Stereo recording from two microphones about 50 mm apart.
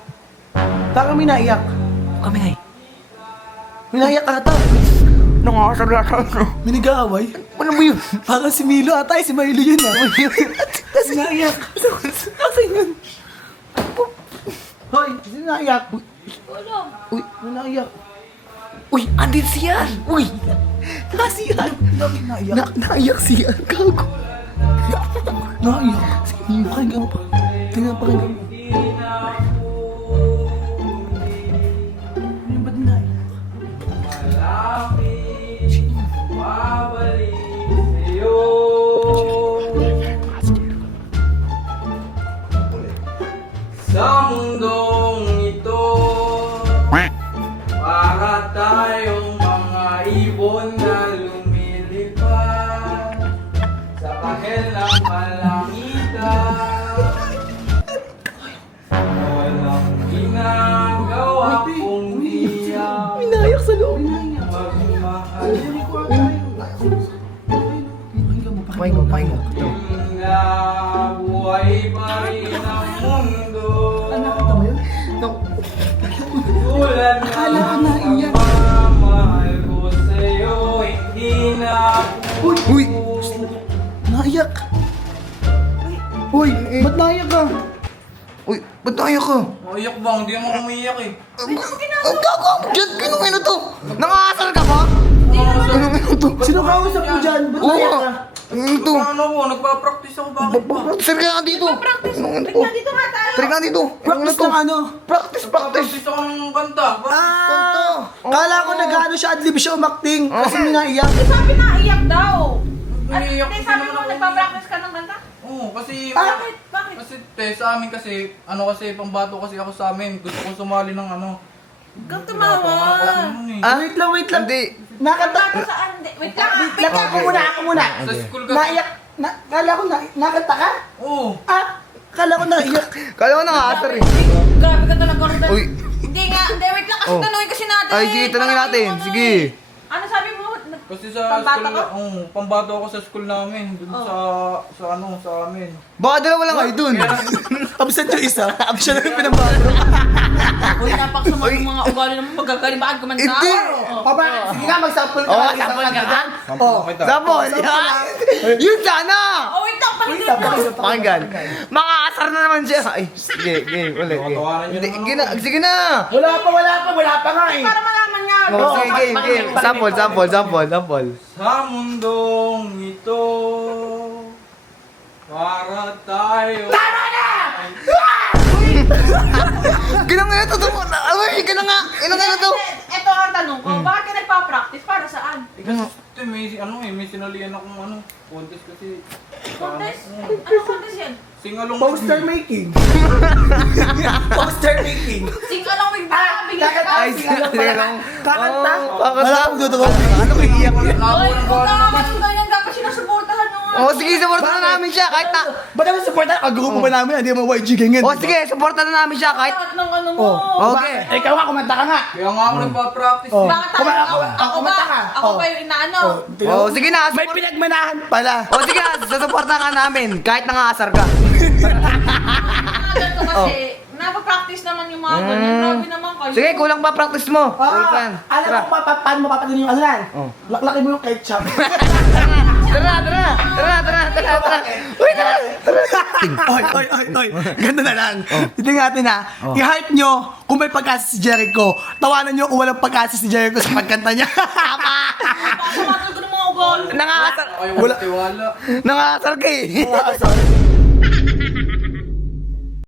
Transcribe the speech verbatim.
Baka kami naiyak. Kami nga eh. May naiyak ata. Nakakasala sa ano. May nag-aaway. Ano mo yun? Parang si Milo ata eh. Si Milo yun ah. Kasi naiyak. Kasi yun. Hoy, sino naiyak? Wala. Uy, may naiyak. Uy, andin siya. Uy. Nakasiyan. Naiyak. Na, naiyak siya. Gago. Naiyak. Sige, pakinggan mo pa. Tingnan pa rin. Ano ba din naiyak? Sa mundong ito, para tayong mga ibon na lumilipad sa kahel ng kalangitan. Walang ginagawa kundi ang minayak sa loob. Magmahal ko. Pahingo, pahingo. Buhay pa rin ang mundo. Nakita mo yun? Tulad ng pagmamahal ko sa'yo, hindi na ako. Uy! Naiyak! Uy! Ba't naiyak ka? Uy! Ba't naiyak ka? Naiyak ba? Hindi naman umiiyak eh. Ang gago! Diyan! Anong ino to? Nakakasal ka ba? Anong ino to? Sino kausap mo dyan? Ba't naiyak ka? Ito. Ano ko? Nagpa-practice ako. Bakit ba? Sir, kaya nga dito. Nagpa-practice. Trik nga dito nga tayo. Trik nga dito. Practice ng ano? Practice, practice. Practice ako ng kanta. Ah! Kanta. Kala ko nag-ano siya, adlib siya umakting. Kasi may naiyak. Sabi naiyak daw. At hindi sabi mo nagpa-practice ka ng kanta? Oo, kasi... Bakit? Bakit? Kasi te, sa amin kasi, ano kasi, pambato kasi ako sa amin. Gusto kong sumali ng ano. Huwag tumawa. Ah, wait lang, wait lang. Hindi. Nakanta ka saan? Wait lang, wait lang. Ako muna, ako muna. Sa school kasi. Naiyak. Kala ko na, nakanta ka? Oo. Ah, kala ko naiyak. Kala ko nakakasar eh. Grabe ka talaga, Rodel. Uy. Hindi nga, hindi, wait lang kasi tanongin kasi natin. Ay, sige, tanongin natin. Sige. Ano sabi mo? Kasi sa school, oo, pambato ako sa school namin. Doon sa, sa ano, sa amin. Baka dalawa lang kayo dun. Absent yung isa. Absent lang yung pinambato. Uy, napaksama yung mga ugali naman magagaling. Bakit kumanta? Hindi! Papa, sige nga, mag-sample ka. Oo, sample ka nga. Oo, sample. Yun sana! Oh, wait lang, pakinggan mo. Pakinggan. Makakasar na naman siya. Ay, sige, game, ulit. Sige na. Wala pa, wala pa, wala pa nga eh. Para malaman nga. Sige, game, game. Sample, sample, sample, sample. Sa mundong ito, para tayo... Tama na! Ganang nga ito, away, ganang nga, ganang nga ito. Ito ang tanong ko, bakit ka nagpa-practice? Para saan? Kasi may, ano eh, may sinalihan akong ano, contest kasi. Contest? Ano contest yan? Sing-along poster making. Poster making. Sing-along with baby. Ay, sing-along pala. Kakanta? Wala akong duduwa. Ano kay iyak yan? Ay, huwag na kakanta yan. Dapat sinasuportahan nyo nga. O sige, supportahan na namin siya kahit na. Ba't naman supportahan? Kagrupo pa namin, hindi mo Y G ganyan. O sige, supportahan na namin siya kahit. Lahat ng ano mo. Okay. Ikaw nga, kumanta ka nga. Kaya nga ako nagpa-practice. Bakit tayo? Ako ba? Ako pa yung inaano. O sige na. May pinagmanahan pala. O sige na, sasuportahan ka namin kahit nangaasar ka. Ganito kasi, napag-practice naman yung mga ganyan. Grabe naman kayo. Sige, kulang pa practice mo. Alam mo pa, paano mo papatunin yung ano yan? Laklaki mo yung ketchup. Tara, tara, tara, tara, tara, tara. Uy, tara, tara. Oy, oy, oy, oy. Ganda na lang. Ito natin ha. I-hype nyo kung may pag-asa si Jericho. Tawanan nyo kung walang pag-asa si Jericho sa pagkanta niya. Pasamatol ko ng mga ugol. Nangangasal. Wala. Nangangasal ka eh. Nangangasal.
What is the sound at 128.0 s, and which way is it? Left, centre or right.
Speech, centre.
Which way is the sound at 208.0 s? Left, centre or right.
Centre.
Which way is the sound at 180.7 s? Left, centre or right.
Centre.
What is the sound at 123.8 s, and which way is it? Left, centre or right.
A woman's voice, right.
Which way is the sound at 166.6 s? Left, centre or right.
Right.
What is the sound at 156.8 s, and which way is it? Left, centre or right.
Speech, centre.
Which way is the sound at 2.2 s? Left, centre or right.
Centre.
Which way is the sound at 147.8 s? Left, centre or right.
Centre.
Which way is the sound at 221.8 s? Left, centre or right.
Centre.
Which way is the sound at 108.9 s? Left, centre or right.
Centre.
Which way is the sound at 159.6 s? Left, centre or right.
Left.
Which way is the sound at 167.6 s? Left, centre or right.
Left.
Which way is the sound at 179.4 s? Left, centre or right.
Right.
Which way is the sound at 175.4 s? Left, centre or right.
Centre.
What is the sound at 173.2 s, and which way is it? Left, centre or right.
A man's voice, centre.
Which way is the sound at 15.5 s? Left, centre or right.
Left.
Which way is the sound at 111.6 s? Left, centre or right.
Left.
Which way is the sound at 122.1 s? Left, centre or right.
Left.